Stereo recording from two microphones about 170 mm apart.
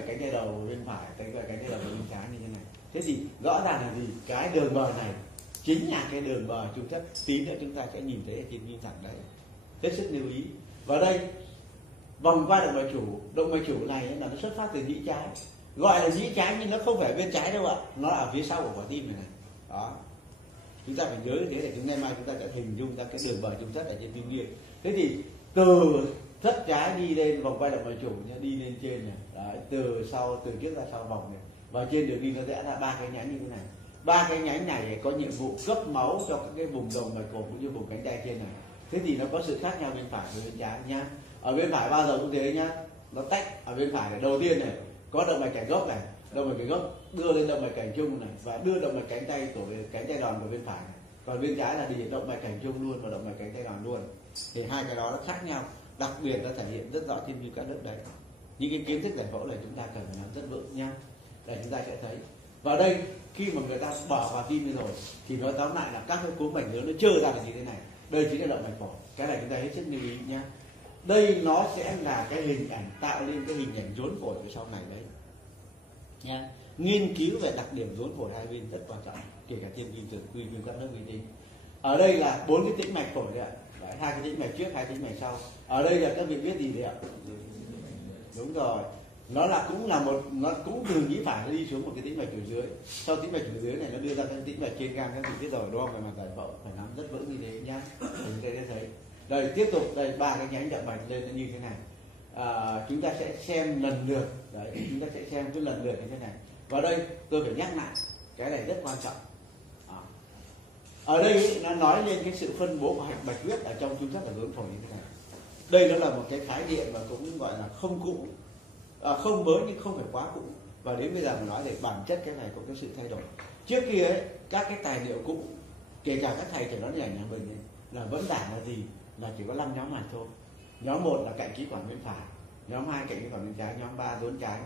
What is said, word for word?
cái tia đầu bên phải, cái cái tia đầu bên trái như thế này. Thế thì rõ ràng là gì? Cái đường bờ này chính là cái đường bờ trung thất. Tí nữa chúng ta sẽ nhìn thấy ở trên kim thẳng đấy. Hết sức lưu ý. Và đây vòng qua động mạch chủ, động mạch chủ này là nó xuất phát từ nhĩ trái. Gọi là nhĩ trái nhưng nó không phải bên trái đâu ạ, nó là ở phía sau của quả tim này này. Đó. Chúng ta phải nhớ như thế để chúng ngày mai chúng ta sẽ hình dung ra cái đường bờ trung thất ở trên tim nghiêng. Thế thì từ thất trái đi lên vòng quay động mạch chủ nhé, đi lên trên này. Đấy, từ sau từ trước ra sau vòng này. Và trên đường đi nó sẽ ra ba cái nhánh như thế này. Ba cái nhánh này có nhiệm vụ cấp máu cho các cái vùng động mạch cổ cũng như vùng cánh tay trên này. Thế thì nó có sự khác nhau bên phải với bên trái nhá. Ở bên phải bao giờ cũng thế nhá, nó tách ở bên phải này. Đầu tiên này có động mạch cảnh gốc này, động mạch cảnh gốc đưa lên động mạch cảnh trung này và đưa động mạch cánh tay của cánh tay đòn vào bên phải này. Còn bên trái là đi động mạch cảnh trung luôn và động mạch cánh tay đòn luôn. Thì hai cái đó nó khác nhau, đặc biệt nó thể hiện rất rõ trên như các lớp đấy. Những cái kiến thức giải phẫu này chúng ta cần phải nắm rất vững nhá. Để chúng ta sẽ thấy. Và đây khi mà người ta bỏ vào tim rồi thì nói tóm lại là các cái cúm mạch lớn nó trơ ra là như thế này. Đây chính là động mạch phổi. Cái này chúng ta hết sức lưu ý nhá. Đây nó sẽ là cái hình ảnh tạo lên cái hình ảnh rốn phổi của sau này đấy nha. Nghiên cứu về đặc điểm rốn phổi hai bên rất quan trọng, kể cả trên vi tưởng quy các lớp vi tinh. Ở đây là bốn cái tĩnh mạch phổi đấy ạ. Đấy, hai cái tĩnh mạch trước, hai tĩnh mạch sau. Ở đây là các vị biết gì đấy ạ? Đúng rồi. Nó là cũng là một nó cũng từ nhĩ phải nó đi xuống một cái tĩnh mạch chủ dưới. Sau tĩnh mạch chủ dưới này nó đưa ra cái tĩnh mạch trên gan, các vị biết rồi đúng không? Về mặt giải phẫu phải nắm rất vững như thế nhá. Chúng ta sẽ thấy. Đây tiếp tục đây ba cái nhánh động mạch lên nó như thế này. À, chúng ta sẽ xem lần lượt. Đấy, chúng ta sẽ xem cái lần lượt như thế này. Và đây tôi phải nhắc lại cái này rất quan trọng. À. Ở đây ý, nó nói lên cái sự phân bố của hạch bạch huyết ở trong trung thất ở rốn phổi như thế này. Đây nó là một cái khái niệm mà cũng gọi là không cũ, à, không mới nhưng không phải quá cũ. Và đến bây giờ mà nói về bản chất cái này có cái sự thay đổi. Trước kia ấy, các cái tài liệu cũ, kể cả các thầy chẩn đoán hình ảnh nhà mình ấy, là vẫn giảng là gì? Là chỉ có năm nhóm mạch thôi. Nhóm một là cạnh khí quản bên phải, nhóm hai cạnh khí quản bên trái, nhóm ba rốn trái,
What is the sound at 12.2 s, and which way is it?
Speech, 40° left (ahead or behind).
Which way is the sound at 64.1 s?
35° left (ahead or behind).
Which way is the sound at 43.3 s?
40° left (ahead or behind).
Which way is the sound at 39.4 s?
40° left (ahead or behind).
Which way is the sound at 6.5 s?
40° left (ahead or behind).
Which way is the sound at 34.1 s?
40° left (ahead or behind).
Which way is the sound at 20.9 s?
35° left (ahead or behind).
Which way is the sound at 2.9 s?
40° left (ahead or behind).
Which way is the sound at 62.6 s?
35° left (ahead or behind).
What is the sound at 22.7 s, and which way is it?
A man's voice, 35° left (ahead or behind).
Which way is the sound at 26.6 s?
40° left (ahead or behind).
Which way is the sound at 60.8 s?
35° left (ahead or behind).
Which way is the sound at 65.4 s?
35° left (ahead or behind).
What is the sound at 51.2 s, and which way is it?
Speech, 40° left (ahead or behind).